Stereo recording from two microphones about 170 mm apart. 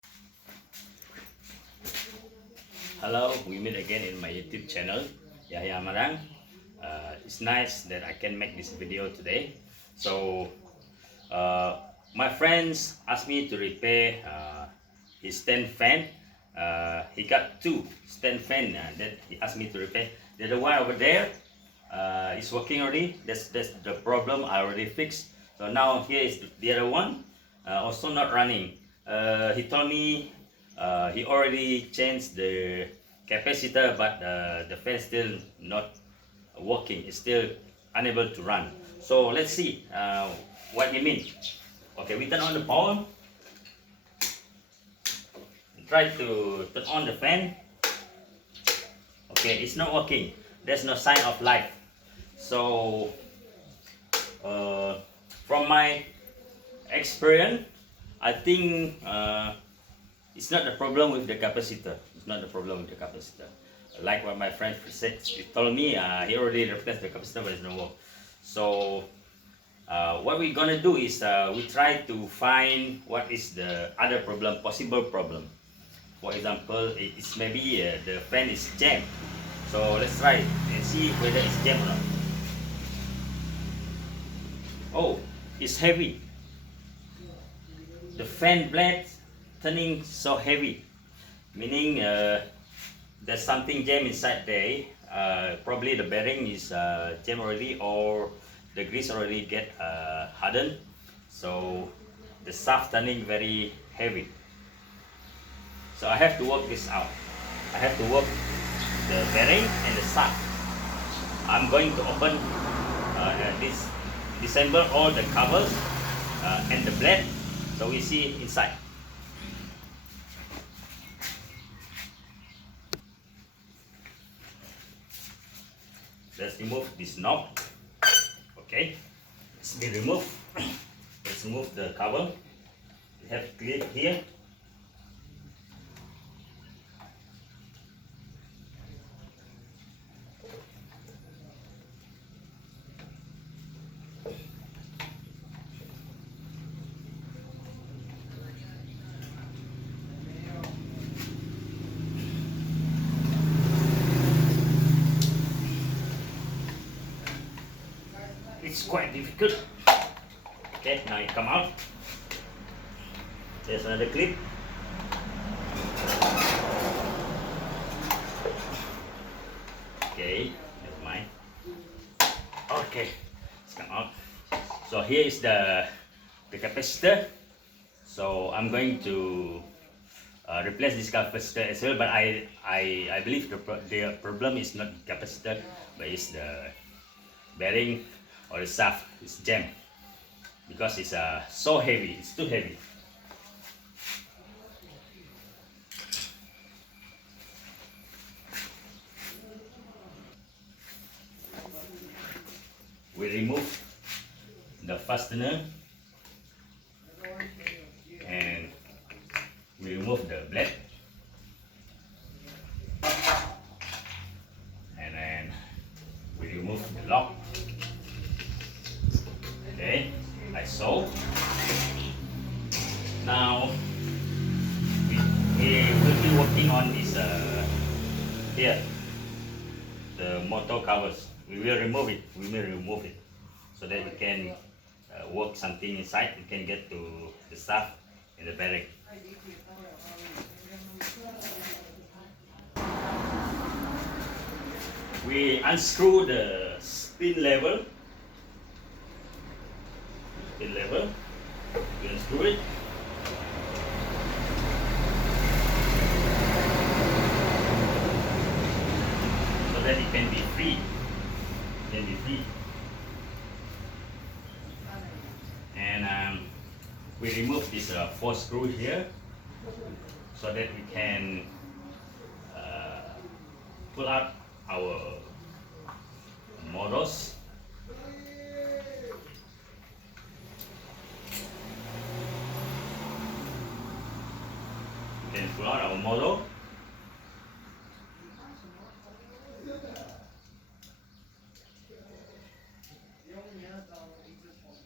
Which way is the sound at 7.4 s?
20° right (ahead or behind).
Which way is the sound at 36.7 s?
20° right (ahead or behind).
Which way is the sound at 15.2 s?
15° right (ahead or behind).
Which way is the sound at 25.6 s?
15° right (ahead or behind).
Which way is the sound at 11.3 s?
15° right (ahead or behind).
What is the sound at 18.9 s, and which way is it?
Speech, 15° right (ahead or behind).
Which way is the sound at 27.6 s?
15° right (ahead or behind).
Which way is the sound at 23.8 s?
20° right (ahead or behind).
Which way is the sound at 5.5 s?
15° right (ahead or behind).